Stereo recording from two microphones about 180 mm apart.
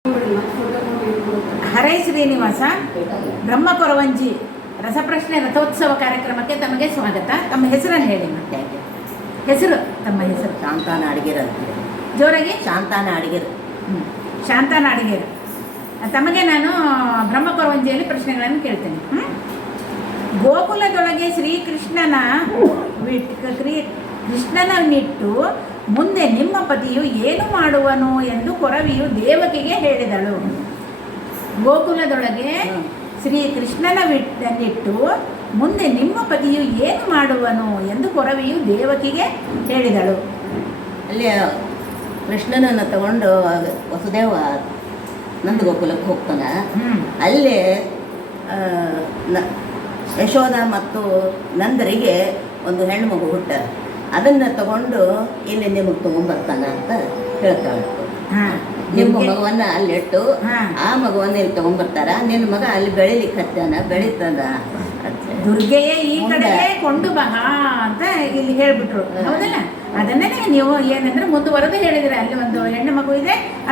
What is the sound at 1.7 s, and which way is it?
A woman's voice, 15° left (ahead or behind).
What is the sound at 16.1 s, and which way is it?
A woman's voice, 10° left (ahead or behind).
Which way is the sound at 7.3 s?
10° left (ahead or behind).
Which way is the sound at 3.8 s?
15° left (ahead or behind).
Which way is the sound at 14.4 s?
10° left (ahead or behind).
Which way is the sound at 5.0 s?
10° left (ahead or behind).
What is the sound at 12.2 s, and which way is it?
A woman's voice, 10° left (ahead or behind).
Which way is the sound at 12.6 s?
10° right (ahead or behind).